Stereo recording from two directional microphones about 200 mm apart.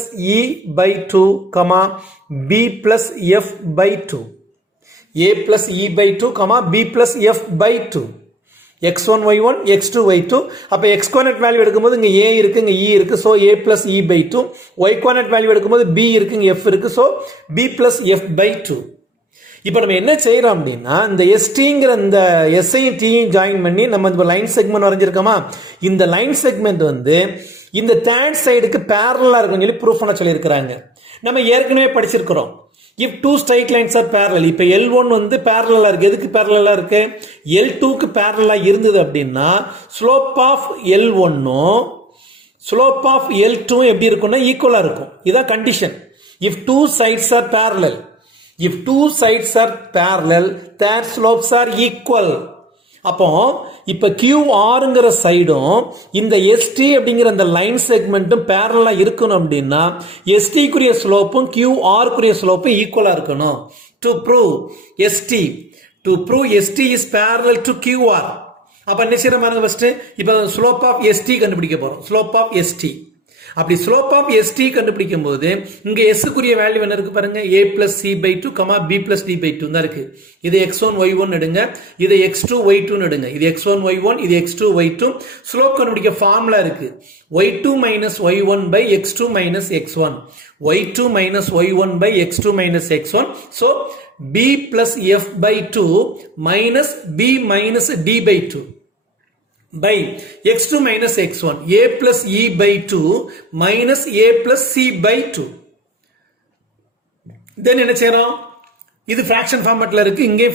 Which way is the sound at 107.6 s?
50° right (ahead or behind).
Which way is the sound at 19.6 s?
35° right (ahead or behind).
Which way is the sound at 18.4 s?
40° right (ahead or behind).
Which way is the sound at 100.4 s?
55° right (ahead or behind).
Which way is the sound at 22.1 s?
20° right (ahead or behind).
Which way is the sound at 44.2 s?
35° right (ahead or behind).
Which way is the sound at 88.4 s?
50° right (ahead or behind).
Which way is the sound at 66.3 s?
50° right (ahead or behind).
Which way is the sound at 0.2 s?
15° right (ahead or behind).